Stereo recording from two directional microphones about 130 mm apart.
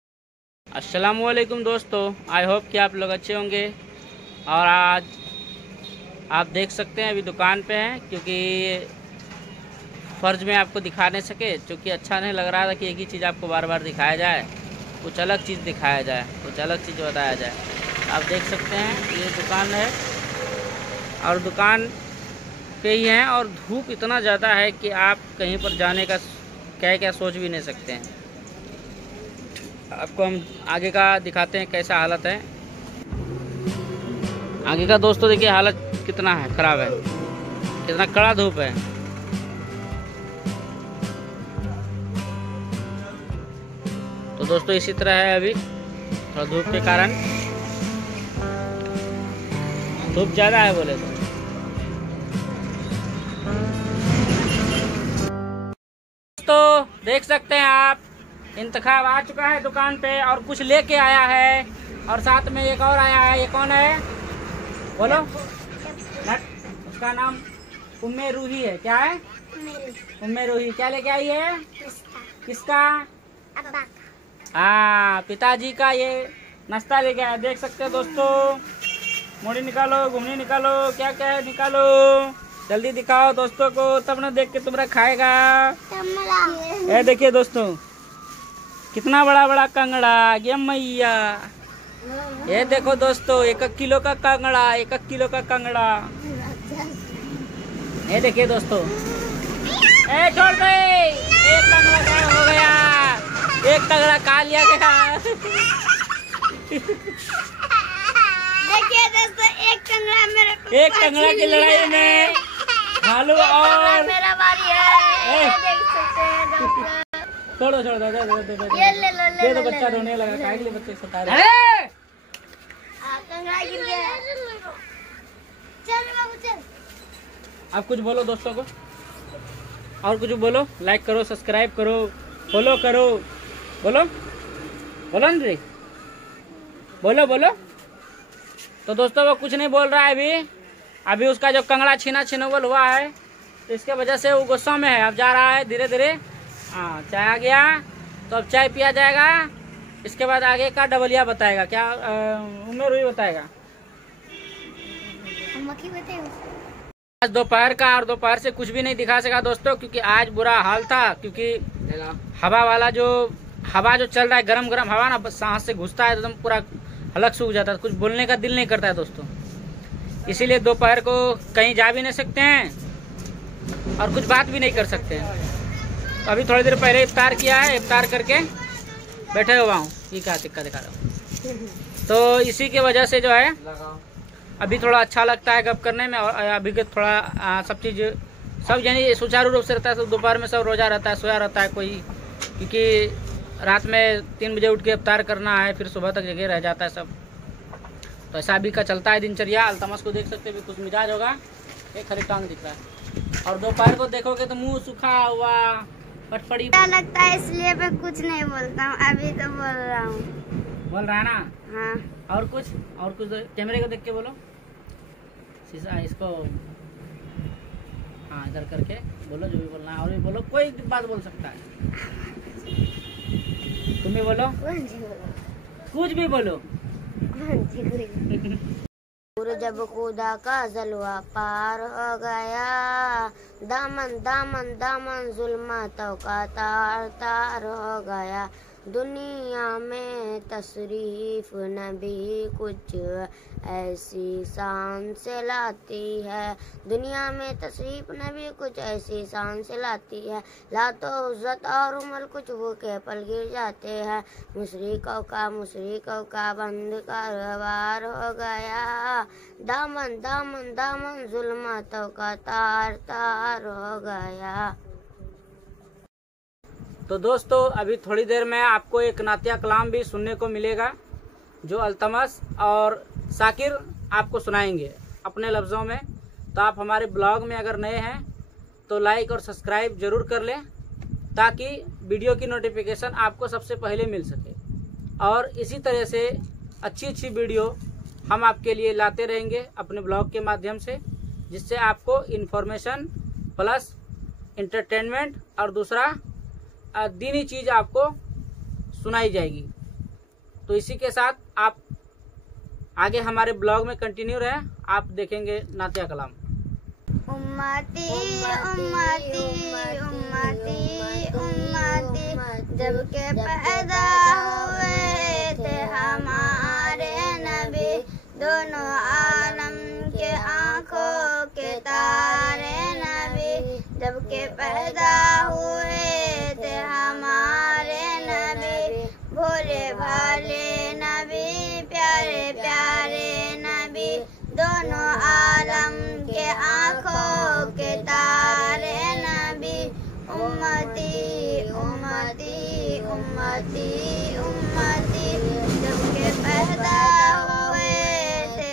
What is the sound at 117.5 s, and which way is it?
Speech, 50° right (ahead or behind).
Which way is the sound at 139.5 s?
15° right (ahead or behind).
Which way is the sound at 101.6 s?
25° left (ahead or behind).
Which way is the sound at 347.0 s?
5° right (ahead or behind).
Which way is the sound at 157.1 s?
10° left (ahead or behind).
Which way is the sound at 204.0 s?
35° right (ahead or behind).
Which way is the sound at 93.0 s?
Centre (ahead or behind).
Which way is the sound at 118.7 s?
30° left (ahead or behind).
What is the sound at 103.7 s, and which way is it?
Speech, 10° right (ahead or behind).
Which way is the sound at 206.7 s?
30° left (ahead or behind).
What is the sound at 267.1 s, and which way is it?
Speech, centre (ahead or behind).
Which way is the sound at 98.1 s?
20° right (ahead or behind).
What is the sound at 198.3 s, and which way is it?
Speech, 10° left (ahead or behind).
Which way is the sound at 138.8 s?
15° right (ahead or behind).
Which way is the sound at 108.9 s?
65° left (ahead or behind).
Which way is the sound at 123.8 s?
15° right (ahead or behind).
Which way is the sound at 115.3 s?
45° right (ahead or behind).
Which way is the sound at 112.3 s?
5° left (ahead or behind).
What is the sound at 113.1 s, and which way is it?
Speech, 50° right (ahead or behind).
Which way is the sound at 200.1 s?
30° right (ahead or behind).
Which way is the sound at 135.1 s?
35° right (ahead or behind).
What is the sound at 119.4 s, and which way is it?
Speech, 55° right (ahead or behind).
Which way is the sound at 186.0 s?
5° left (ahead or behind).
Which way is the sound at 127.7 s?
45° right (ahead or behind).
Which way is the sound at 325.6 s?
5° right (ahead or behind).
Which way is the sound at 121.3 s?
25° left (ahead or behind).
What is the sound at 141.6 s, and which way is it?
Speech, 5° left (ahead or behind).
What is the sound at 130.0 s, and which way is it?
Speech, 20° right (ahead or behind).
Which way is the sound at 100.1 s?
5° right (ahead or behind).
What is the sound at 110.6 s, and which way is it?
Speech, 60° right (ahead or behind).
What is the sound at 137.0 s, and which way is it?
Speech, 35° right (ahead or behind).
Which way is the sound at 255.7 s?
10° left (ahead or behind).